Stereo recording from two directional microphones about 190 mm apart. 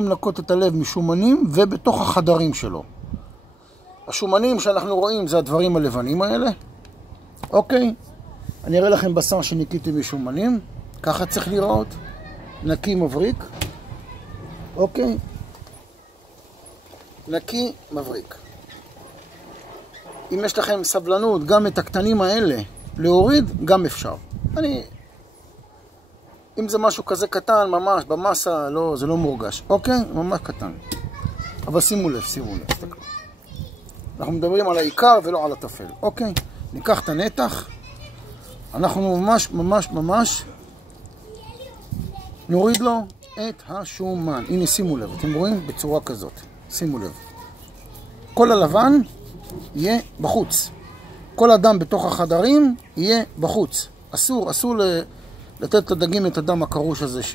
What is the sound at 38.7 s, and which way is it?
Speech, 5° right (ahead or behind).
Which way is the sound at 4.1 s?
5° left (ahead or behind).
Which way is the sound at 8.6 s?
20° right (ahead or behind).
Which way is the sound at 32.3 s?
40° left (ahead or behind).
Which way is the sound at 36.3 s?
5° right (ahead or behind).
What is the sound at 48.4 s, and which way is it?
Speech, 5° right (ahead or behind).